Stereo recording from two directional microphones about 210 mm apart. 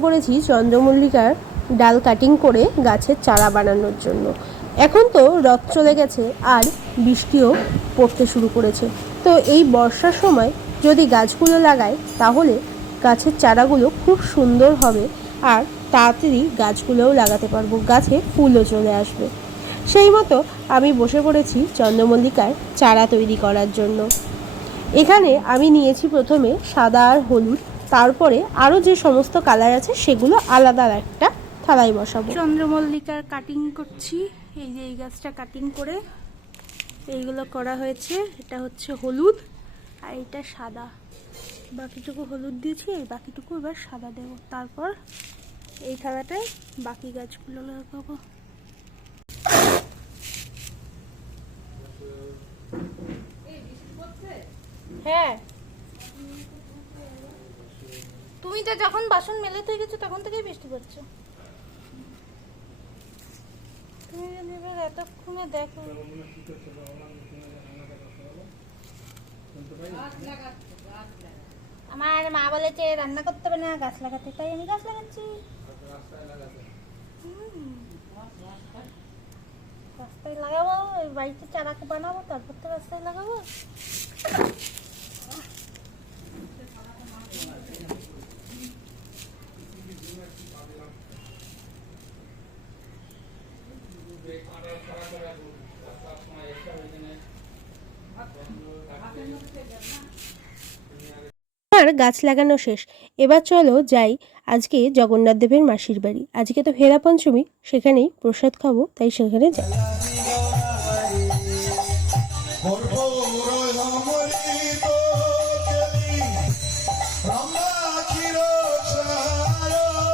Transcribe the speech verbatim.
করেছি চন্দ্রমল্লিকার ডাল কাটিং করে গাছের চারা বানানোর জন্য। এখন তো রথ চলে গেছে আর বৃষ্টিও পড়তে শুরু করেছে, তো এই বর্ষার সময় যদি গাছগুলো লাগায় তাহলে গাছের চারাগুলো খুব সুন্দর হবে আর তাড়াতাড়ি গাছগুলোও লাগাতে পারবো, গাছে ফুলও চলে আসবে। সেই মতো আমি বসে পড়েছি চন্দ্রমল্লিকার চারা তৈরি করার জন্য। এখানে আমি নিয়েছি প্রথমে সাদা আর হলুদ, তারপরে আরও যে সমস্ত কালার আছে সেগুলো আলাদা একটা থালায় বসাবো। চন্দ্রমল্লিকার কাটিং করছি, এই যে এই গাছটা কাটিং করে এইগুলো করা হয়েছে। এটা হচ্ছে হলুদ আর এটা সাদা, বাকিটুকু হলুদ দিয়েছি, এই বাকিটুকু এবার সাদা দেবো। তারপর এই থালাটায় বাকি গাছগুলো লাগাবো। হ্যাঁ, তুমি তো যখন বাসন মেলাতে গেছো তখন থেকেই বৃষ্টি পড়ছে। তুমি যদি এবার এতক্ষণে দেখো, আমার মা বলেছে রান্না করতে হবে না, গাছ লাগাতে, তাই আমি গাছ লাগাচ্ছি। রাস্তায় লাগাবো, বাড়িতে চারা বানাবো, তারপর তো রাস্তায় লাগাবো। আমার গাছ লাগানো শেষ, এবার চলো যাই আজকে জগন্নাথ দেবের মাসির বাড়ি। আজকে তো হেরা পঞ্চমী, সেখানেই প্রসাদ খাবো, তাই সেখানে যাই।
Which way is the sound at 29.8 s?
15° left (ahead or behind).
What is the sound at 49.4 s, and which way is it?
Sneeze, 45° right (ahead or behind).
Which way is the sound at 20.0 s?
10° right (ahead or behind).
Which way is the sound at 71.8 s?
25° right (ahead or behind).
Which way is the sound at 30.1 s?
10° right (ahead or behind).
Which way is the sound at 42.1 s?
10° right (ahead or behind).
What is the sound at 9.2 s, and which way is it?
Speech, 10° right (ahead or behind).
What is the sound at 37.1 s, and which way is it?
Speech, 5° right (ahead or behind).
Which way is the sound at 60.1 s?
25° right (ahead or behind).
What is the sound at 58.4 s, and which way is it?
Speech, 20° right (ahead or behind).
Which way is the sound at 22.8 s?
25° right (ahead or behind).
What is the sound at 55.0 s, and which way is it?
Speech, 25° right (ahead or behind).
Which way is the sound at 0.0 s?
15° right (ahead or behind).